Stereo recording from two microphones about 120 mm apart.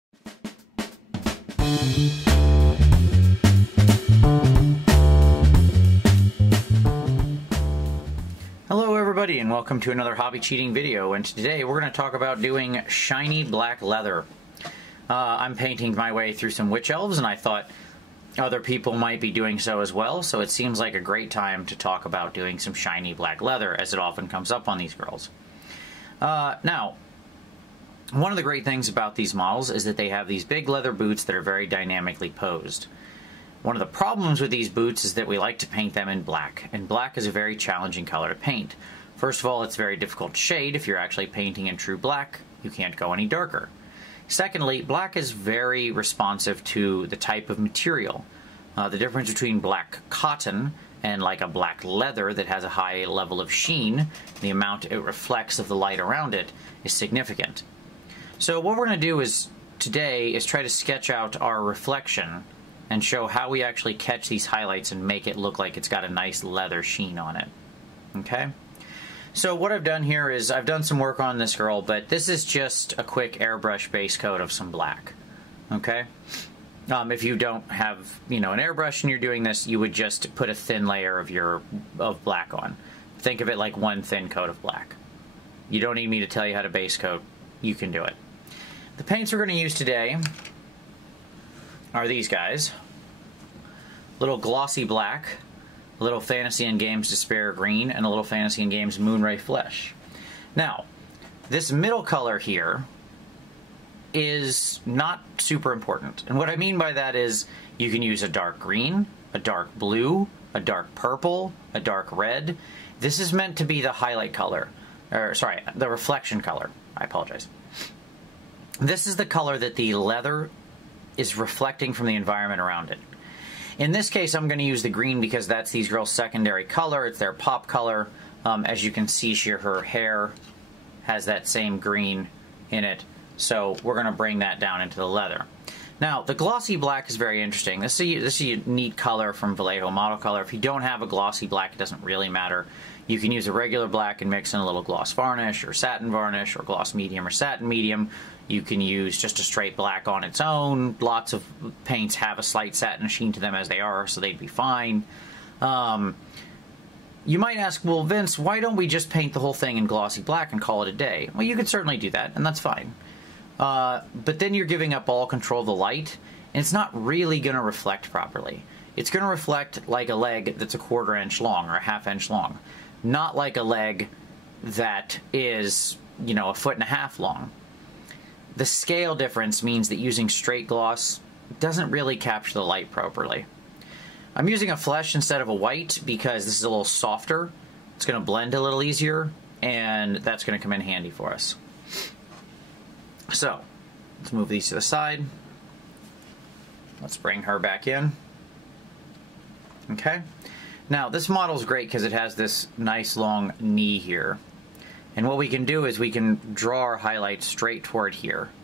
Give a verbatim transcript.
Hello everybody and welcome to another hobby cheating video, and today we're going to talk about doing shiny black leather. Uh, I'm painting my way through some witch elves and I thought other people might be doing so as well, so it seems like a great time to talk about doing some shiny black leather, as it often comes up on these girls. Uh, now, one of the great things about these models is that they have these big leather boots that are very dynamically posed. One of the problems with these boots is that we like to paint them in black, and black is a very challenging color to paint. First of all, it's a very difficult shade. If you're actually painting in true black, you can't go any darker. Secondly, black is very responsive to the type of material. Uh, the difference between black cotton and like a black leather that has a high level of sheen, the amount it reflects of the light around it, is significant. So what we're going to do is today is try to sketch out our reflection and show how we actually catch these highlights and make it look like it's got a nice leather sheen on it. Okay? So what I've done here is I've done some work on this girl, but this is just a quick airbrush base coat of some black. Okay? Um, if you don't have, you know, an airbrush and you're doing this, you would just put a thin layer of your of black on. Think of it like one thin coat of black. You don't need me to tell you how to base coat. You can do it. The paints we're going to use today are these guys. Little Glossy Black, a little Fantasy and Games Despair Green, and a little Fantasy and Games Moonray Flesh. Now, this middle color here is not super important. And what I mean by that is you can use a dark green, a dark blue, a dark purple, a dark red. This is meant to be the highlight color, or sorry, the reflection color. I apologize. This is the color that the leather is reflecting from the environment around it. In this case, I'm going to use the green because that's these girls' secondary color. It's their pop color. Um, as you can see here, her hair has that same green in it. So we're going to bring that down into the leather. Now, the glossy black is very interesting. This is, a, this is a neat color from Vallejo Model Color. If you don't have a glossy black, it doesn't really matter. You can use a regular black and mix in a little gloss varnish or satin varnish or gloss medium or satin medium. You can use just a straight black on its own. Lots of paints have a slight satin sheen to them as they are, so they'd be fine. Um, you might ask, well, Vince, why don't we just paint the whole thing in glossy black and call it a day? Well, you could certainly do that, and that's fine. Uh, but then you're giving up all control of the light, and it's not really going to reflect properly. It's going to reflect like a leg that's a quarter inch long or a half inch long, not like a leg that is, you know, a foot and a half long. The scale difference means that using straight gloss doesn't really capture the light properly. I'm using a flesh instead of a white because this is a little softer. It's going to blend a little easier, and that's going to come in handy for us. So, let's move these to the side. Let's bring her back in. Okay. Now, this model is great because it has this nice long knee here. And what we can do is we can draw our highlight straight toward here.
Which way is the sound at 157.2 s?
30° right (ahead or behind).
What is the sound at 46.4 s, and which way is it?
Speech, 25° right (ahead or behind).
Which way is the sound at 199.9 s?
30° right (ahead or behind).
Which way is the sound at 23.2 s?
30° right (ahead or behind).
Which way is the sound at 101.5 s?
35° right (ahead or behind).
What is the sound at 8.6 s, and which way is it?
Speech, 25° right (ahead or behind).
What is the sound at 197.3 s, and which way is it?
Speech, 30° right (ahead or behind).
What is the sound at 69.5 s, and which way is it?
Speech, 30° right (ahead or behind).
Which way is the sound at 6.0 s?
Centre (ahead or behind).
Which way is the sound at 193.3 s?
35° right (ahead or behind).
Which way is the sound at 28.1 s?
30° right (ahead or behind).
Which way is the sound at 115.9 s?
30° right (ahead or behind).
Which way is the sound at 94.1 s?
30° right (ahead or behind).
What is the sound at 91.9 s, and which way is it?
Speech, 30° right (ahead or behind).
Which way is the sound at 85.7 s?
30° right (ahead or behind).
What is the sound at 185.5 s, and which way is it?
Speech, 30° right (ahead or behind).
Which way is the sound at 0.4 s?
Centre (ahead or behind).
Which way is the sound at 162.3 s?
30° right (ahead or behind).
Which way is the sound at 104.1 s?
35° right (ahead or behind).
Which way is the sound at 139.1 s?
30° right (ahead or behind).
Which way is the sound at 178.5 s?
30° right (ahead or behind).